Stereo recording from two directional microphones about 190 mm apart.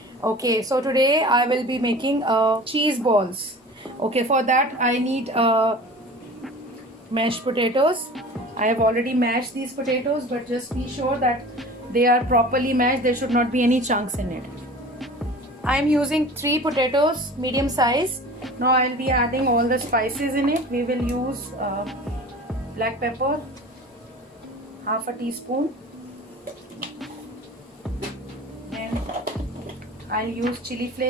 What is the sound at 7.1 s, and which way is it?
A woman's voice, 30° right (ahead or behind).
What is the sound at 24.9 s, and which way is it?
A woman's voice, 45° right (ahead or behind).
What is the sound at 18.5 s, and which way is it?
A woman's voice, 55° right (ahead or behind).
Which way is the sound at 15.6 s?
5° right (ahead or behind).